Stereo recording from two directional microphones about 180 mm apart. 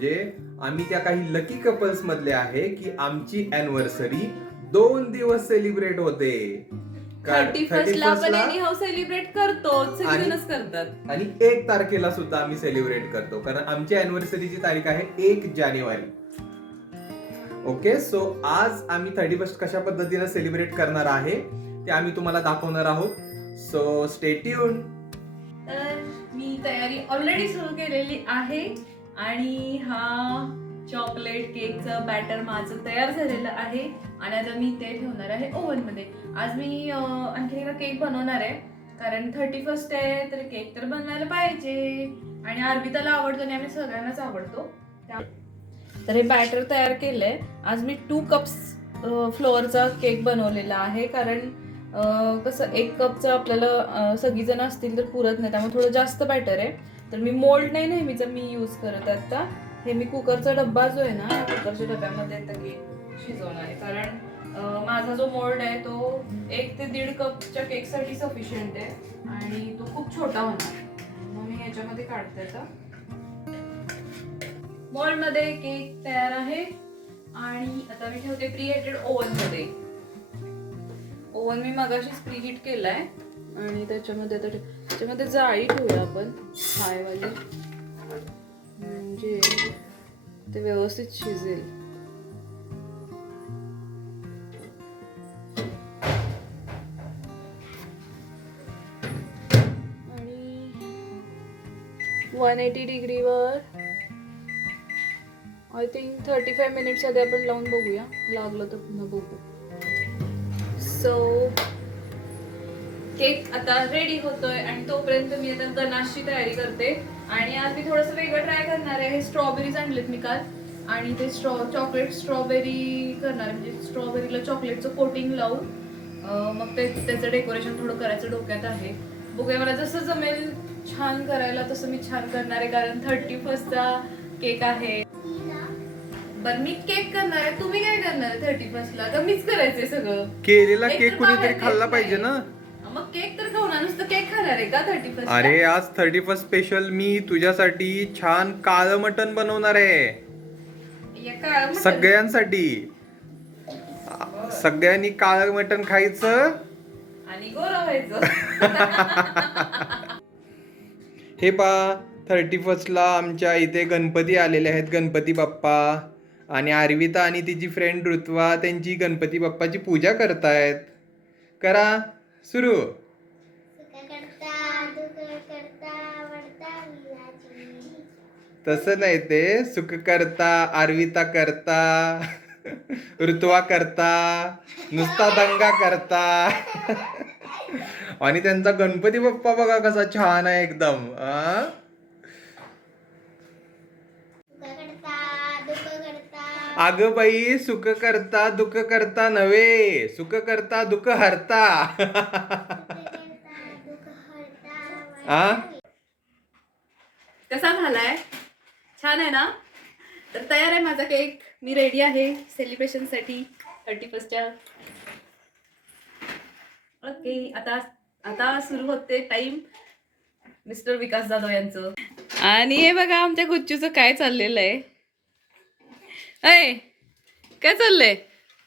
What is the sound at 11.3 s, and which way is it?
Speech, 20° right (ahead or behind).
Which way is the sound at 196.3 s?
Centre (ahead or behind).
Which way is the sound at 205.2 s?
5° right (ahead or behind).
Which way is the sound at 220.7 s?
10° right (ahead or behind).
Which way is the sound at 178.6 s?
Centre (ahead or behind).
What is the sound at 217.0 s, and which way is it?
A woman's voice, 10° right (ahead or behind).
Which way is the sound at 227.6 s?
Centre (ahead or behind).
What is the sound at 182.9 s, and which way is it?
Speech, 5° right (ahead or behind).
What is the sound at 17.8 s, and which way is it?
Speech, 15° right (ahead or behind).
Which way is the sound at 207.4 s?
10° right (ahead or behind).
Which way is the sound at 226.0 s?
5° right (ahead or behind).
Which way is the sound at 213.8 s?
30° right (ahead or behind).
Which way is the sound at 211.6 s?
40° right (ahead or behind).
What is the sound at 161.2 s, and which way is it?
Speech, centre (ahead or behind).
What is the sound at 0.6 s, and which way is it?
Speech, 10° right (ahead or behind).